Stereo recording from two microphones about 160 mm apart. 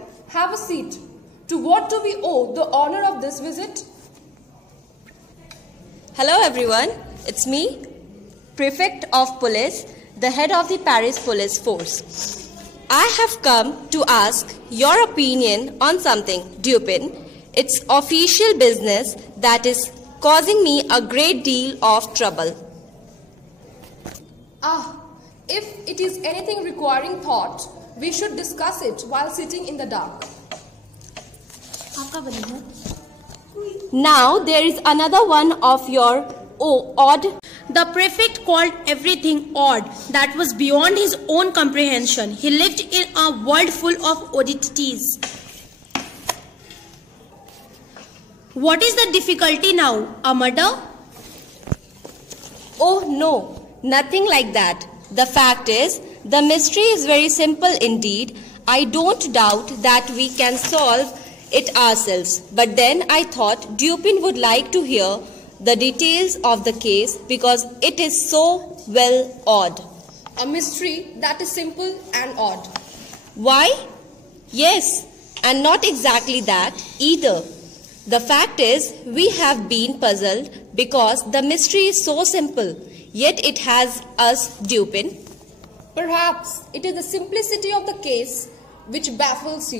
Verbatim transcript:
Have a seat. To what do we owe the honor of this visit? Hello everyone, it's me, Prefect of Police, the head of the Paris Police Force. I have come to ask your opinion on something, Dupin. It's official business that is causing me a great deal of trouble. Ah, if it is anything requiring thought, we should discuss it while sitting in the dark. Now there is another one of your oh, odd. The prefect called everything odd. That was beyond his own comprehension. He lived in a world full of oddities. What is the difficulty now? A murder? Oh no, nothing like that. The fact is, the mystery is very simple indeed. I don't doubt that we can solve it ourselves. But then I thought Dupin would like to hear the details of the case because it is so well odd. A mystery that is simple and odd. Why? Yes, and not exactly that either. The fact is, we have been puzzled because the mystery is so simple, yet it has us Dupin. Perhaps it is the simplicity of the case which baffles you.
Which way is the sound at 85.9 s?
70° left (ahead or behind).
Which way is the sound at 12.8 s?
15° left (ahead or behind).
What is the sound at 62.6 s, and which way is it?
A woman's voice, 50° left (ahead or behind).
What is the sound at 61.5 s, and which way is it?
A woman's voice, 40° left (ahead or behind).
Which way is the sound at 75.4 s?
50° left (ahead or behind).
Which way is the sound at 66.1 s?
60° left (ahead or behind).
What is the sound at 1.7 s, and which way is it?
A woman's voice, 80° left.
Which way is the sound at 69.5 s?
50° left (ahead or behind).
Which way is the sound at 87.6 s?
30° left (ahead or behind).